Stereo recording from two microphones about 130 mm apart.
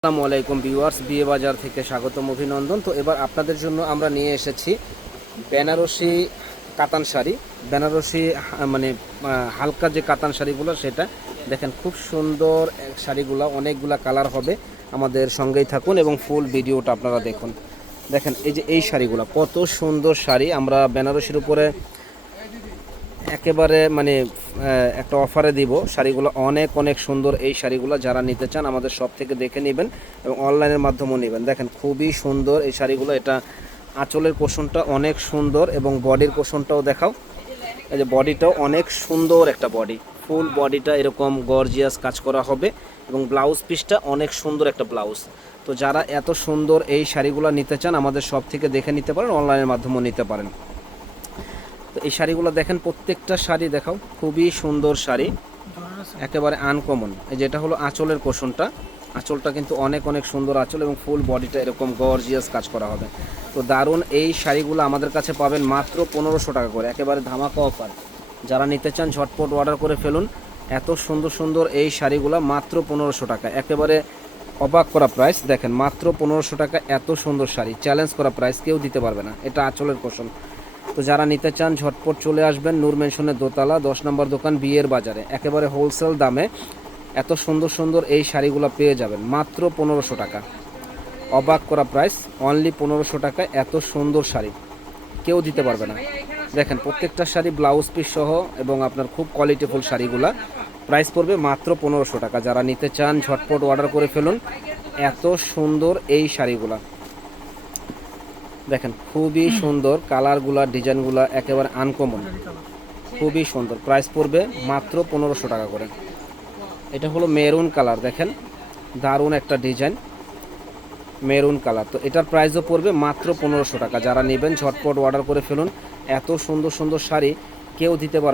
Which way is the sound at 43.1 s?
15° right (ahead or behind).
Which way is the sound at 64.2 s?
5° right (ahead or behind).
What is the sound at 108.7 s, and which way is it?
Speech, 10° right (ahead or behind).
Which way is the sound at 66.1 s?
25° right (ahead or behind).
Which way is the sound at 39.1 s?
5° right (ahead or behind).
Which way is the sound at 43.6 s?
5° right (ahead or behind).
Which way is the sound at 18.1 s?
20° right (ahead or behind).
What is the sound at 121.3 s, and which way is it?
Speech, 10° right (ahead or behind).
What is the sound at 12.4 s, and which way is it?
Speech, 25° right (ahead or behind).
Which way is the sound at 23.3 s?
15° right (ahead or behind).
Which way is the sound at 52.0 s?
10° right (ahead or behind).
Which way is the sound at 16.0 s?
Centre (ahead or behind).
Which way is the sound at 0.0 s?
5° right (ahead or behind).